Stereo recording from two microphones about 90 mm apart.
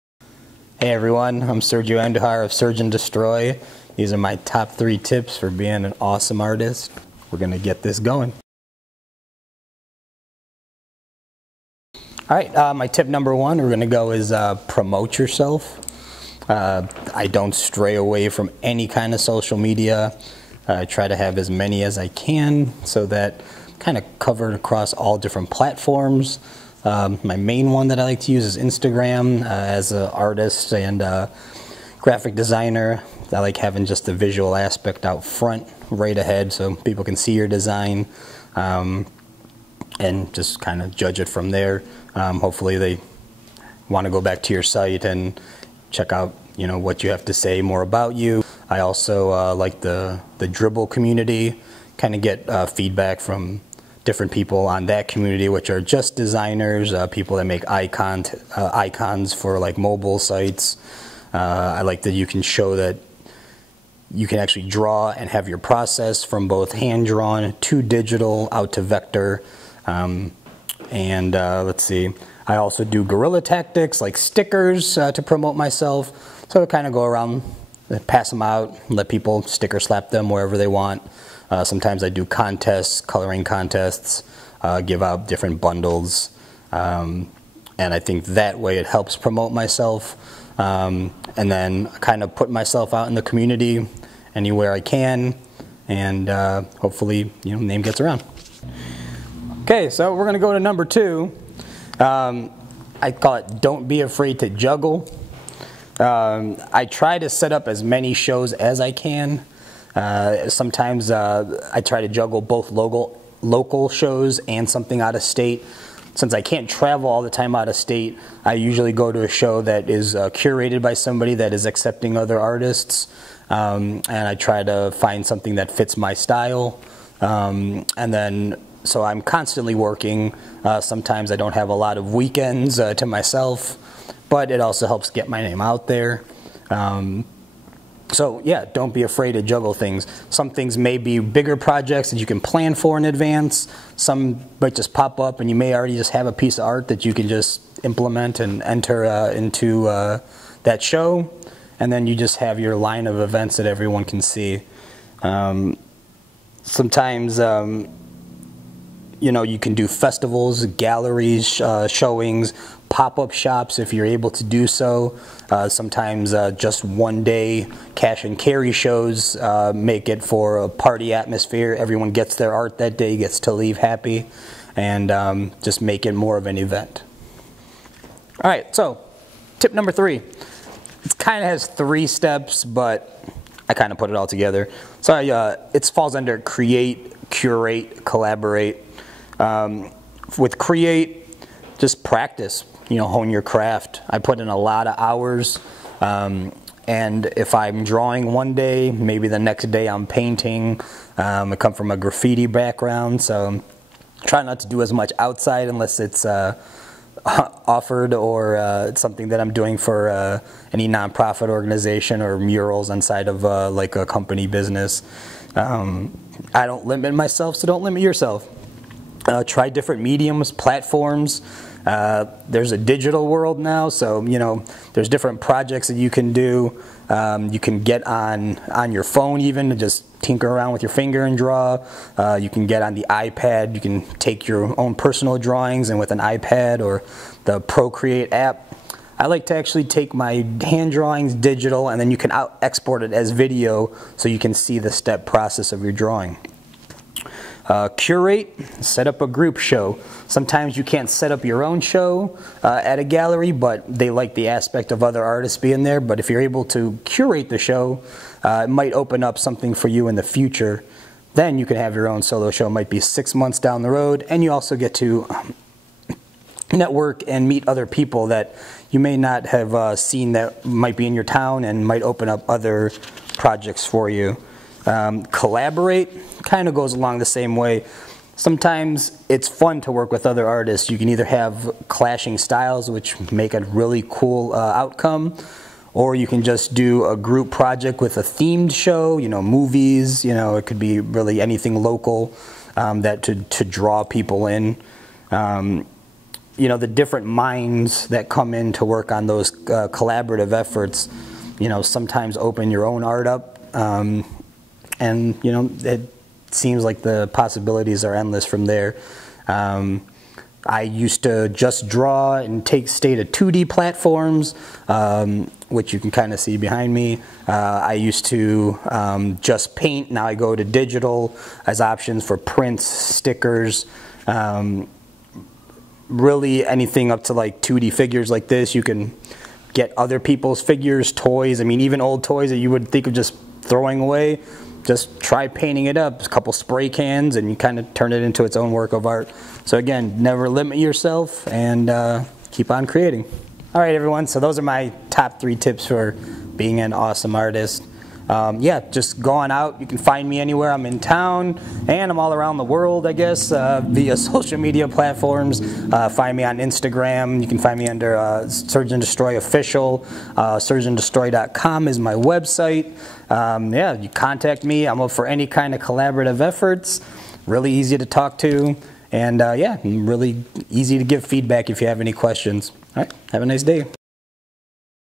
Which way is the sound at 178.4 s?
Centre (ahead or behind).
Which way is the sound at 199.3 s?
10° right (ahead or behind).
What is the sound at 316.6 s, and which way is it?
Speech, 20° right (ahead or behind).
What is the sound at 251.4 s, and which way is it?
Speech, 15° right (ahead or behind).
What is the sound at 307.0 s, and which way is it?
Speech, 15° right (ahead or behind).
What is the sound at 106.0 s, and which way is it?
Speech, 10° left (ahead or behind).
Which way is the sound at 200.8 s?
Centre (ahead or behind).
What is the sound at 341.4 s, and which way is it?
Speech, centre (ahead or behind).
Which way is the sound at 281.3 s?
15° right (ahead or behind).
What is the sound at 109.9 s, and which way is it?
Speech, 10° right (ahead or behind).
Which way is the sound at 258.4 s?
10° right (ahead or behind).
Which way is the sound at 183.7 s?
5° left (ahead or behind).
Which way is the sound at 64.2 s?
5° right (ahead or behind).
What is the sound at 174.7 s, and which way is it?
Speech, centre (ahead or behind).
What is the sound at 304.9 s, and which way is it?
Speech, 10° left (ahead or behind).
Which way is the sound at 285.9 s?
5° left (ahead or behind).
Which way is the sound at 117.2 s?
15° right (ahead or behind).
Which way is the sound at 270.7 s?
15° right (ahead or behind).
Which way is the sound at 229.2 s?
15° right (ahead or behind).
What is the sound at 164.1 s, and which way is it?
Speech, 10° right (ahead or behind).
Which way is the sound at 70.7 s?
Centre (ahead or behind).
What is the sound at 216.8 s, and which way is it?
Speech, 20° right (ahead or behind).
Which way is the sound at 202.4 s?
20° right (ahead or behind).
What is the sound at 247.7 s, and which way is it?
Speech, 5° left (ahead or behind).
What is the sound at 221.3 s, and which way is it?
Speech, centre (ahead or behind).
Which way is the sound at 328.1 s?
Centre (ahead or behind).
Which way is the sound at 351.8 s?
25° right (ahead or behind).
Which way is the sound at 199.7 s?
20° right (ahead or behind).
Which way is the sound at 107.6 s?
10° right (ahead or behind).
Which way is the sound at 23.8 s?
Centre (ahead or behind).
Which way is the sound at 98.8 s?
10° left (ahead or behind).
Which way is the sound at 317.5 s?
5° right (ahead or behind).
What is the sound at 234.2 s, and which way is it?
Speech, centre (ahead or behind).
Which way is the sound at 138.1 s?
10° right (ahead or behind).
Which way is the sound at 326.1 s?
5° left (ahead or behind).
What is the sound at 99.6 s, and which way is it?
Speech, 15° right (ahead or behind).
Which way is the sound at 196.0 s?
5° right (ahead or behind).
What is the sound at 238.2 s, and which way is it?
A man's voice, 10° right (ahead or behind).